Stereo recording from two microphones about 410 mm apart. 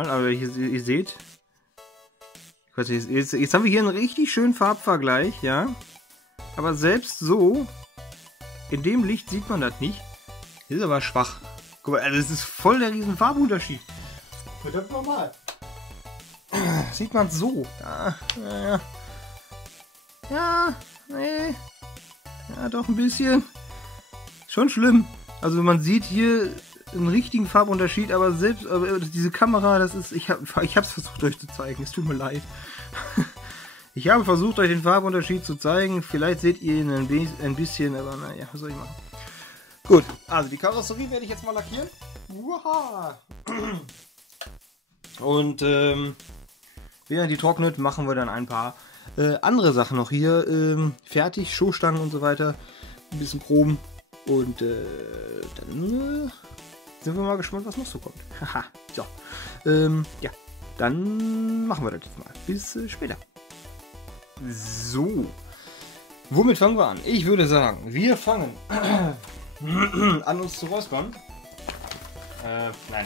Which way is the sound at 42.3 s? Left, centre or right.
Centre.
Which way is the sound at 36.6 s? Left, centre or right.
Centre.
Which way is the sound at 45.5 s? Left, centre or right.
Centre.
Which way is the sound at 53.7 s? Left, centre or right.
Centre.